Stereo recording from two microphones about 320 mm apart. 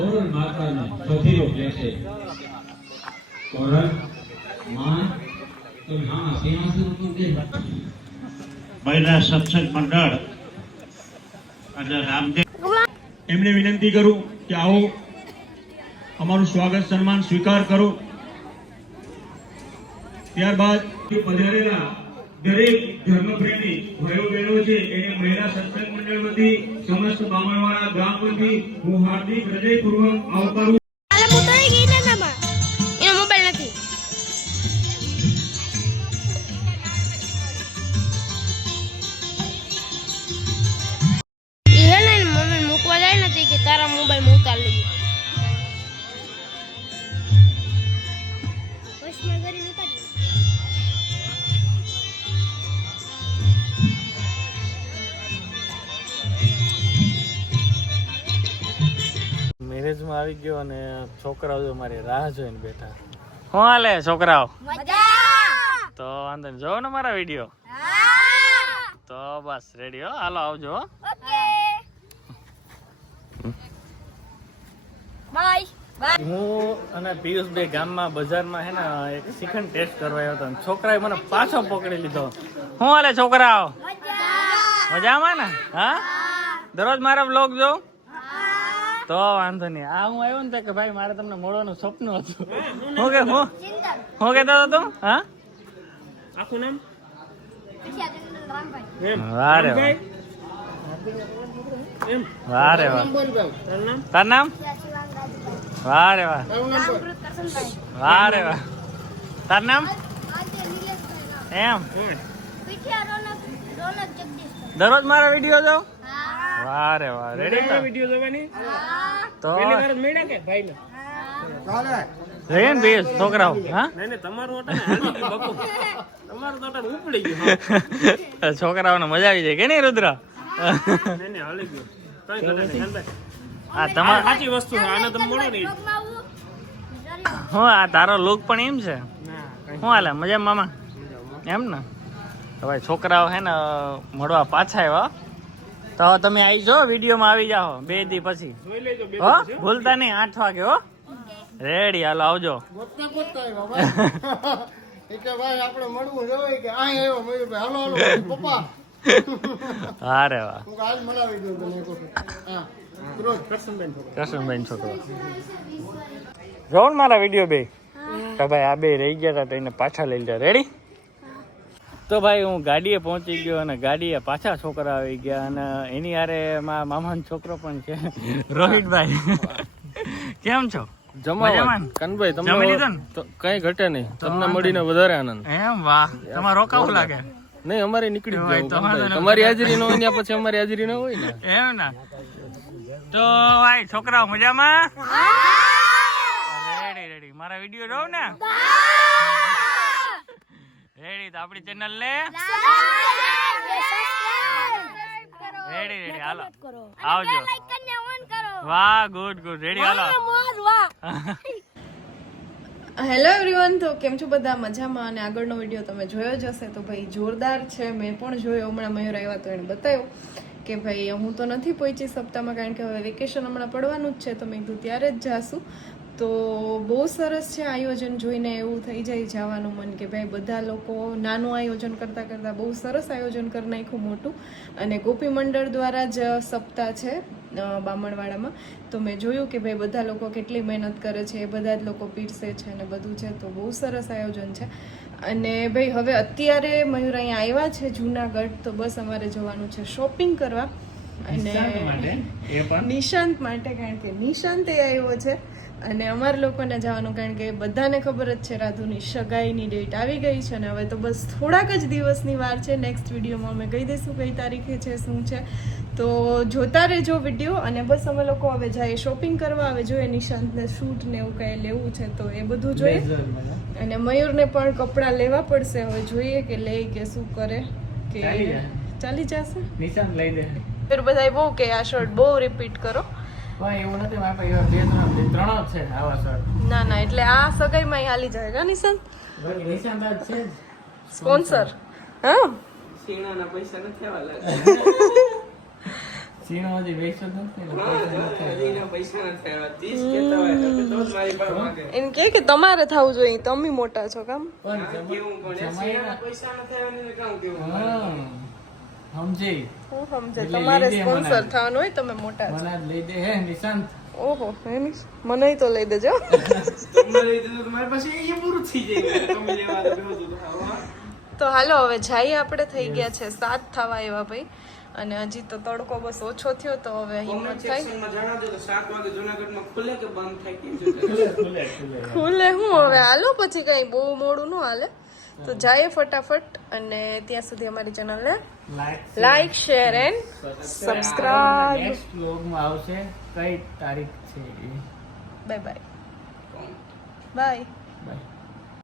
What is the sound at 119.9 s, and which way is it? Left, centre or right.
Speech, right.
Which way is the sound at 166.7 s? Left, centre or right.
Centre.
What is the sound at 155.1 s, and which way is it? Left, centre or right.
A man's voice, centre.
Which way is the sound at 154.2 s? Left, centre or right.
Centre.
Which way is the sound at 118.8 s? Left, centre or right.
Centre.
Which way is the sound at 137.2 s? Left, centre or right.
Centre.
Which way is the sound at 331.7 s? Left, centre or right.
Centre.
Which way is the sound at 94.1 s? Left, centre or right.
Centre.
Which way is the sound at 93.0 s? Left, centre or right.
Centre.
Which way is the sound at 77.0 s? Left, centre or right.
Centre.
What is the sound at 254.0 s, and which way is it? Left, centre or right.
A woman's voice, centre.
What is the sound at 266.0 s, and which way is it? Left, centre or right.
A woman's voice, centre.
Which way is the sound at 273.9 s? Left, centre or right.
Centre.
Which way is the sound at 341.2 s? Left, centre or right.
Centre.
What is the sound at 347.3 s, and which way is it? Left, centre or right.
Speech, centre.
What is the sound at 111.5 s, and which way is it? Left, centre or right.
A man's voice, centre.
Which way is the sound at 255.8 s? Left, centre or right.
Centre.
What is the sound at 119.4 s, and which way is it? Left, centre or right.
Speech, centre.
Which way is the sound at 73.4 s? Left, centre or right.
Centre.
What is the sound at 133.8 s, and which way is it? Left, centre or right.
Speech, centre.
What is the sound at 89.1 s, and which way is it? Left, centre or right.
A man's voice, centre.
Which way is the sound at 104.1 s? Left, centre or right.
Centre.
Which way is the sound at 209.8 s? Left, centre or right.
Centre.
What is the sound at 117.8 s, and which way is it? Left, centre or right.
Speech, right.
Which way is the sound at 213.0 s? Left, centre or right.
Centre.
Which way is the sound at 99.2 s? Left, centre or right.
Centre.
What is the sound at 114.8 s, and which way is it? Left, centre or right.
A man's voice, centre.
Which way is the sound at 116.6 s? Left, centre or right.
Centre.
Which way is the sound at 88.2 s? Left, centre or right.
Centre.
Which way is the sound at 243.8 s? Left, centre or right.
Centre.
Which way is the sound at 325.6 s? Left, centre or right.
Centre.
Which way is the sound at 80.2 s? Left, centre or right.
Centre.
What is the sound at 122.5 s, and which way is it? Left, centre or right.
Speech, centre.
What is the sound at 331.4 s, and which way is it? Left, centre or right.
Music, centre.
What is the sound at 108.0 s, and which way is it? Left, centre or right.
A man's voice, centre.